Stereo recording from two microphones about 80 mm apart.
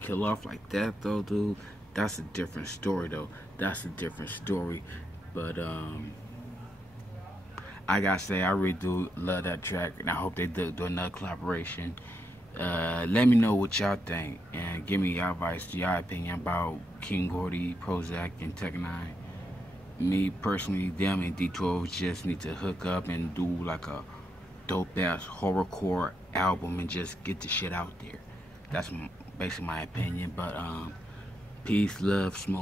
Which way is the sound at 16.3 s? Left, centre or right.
Left.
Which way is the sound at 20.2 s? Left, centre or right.
Centre.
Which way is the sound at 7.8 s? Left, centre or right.
Centre.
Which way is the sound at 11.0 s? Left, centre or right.
Centre.